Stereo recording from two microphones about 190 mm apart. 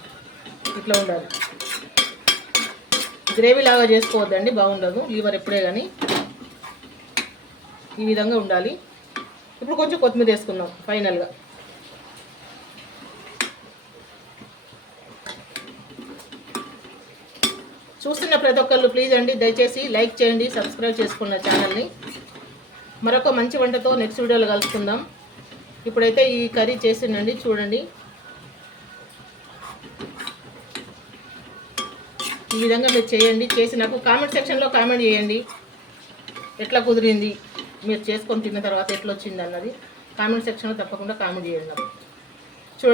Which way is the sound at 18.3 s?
55° left (ahead or behind).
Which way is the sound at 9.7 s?
45° left (ahead or behind).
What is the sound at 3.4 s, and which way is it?
A woman's voice, 50° left (ahead or behind).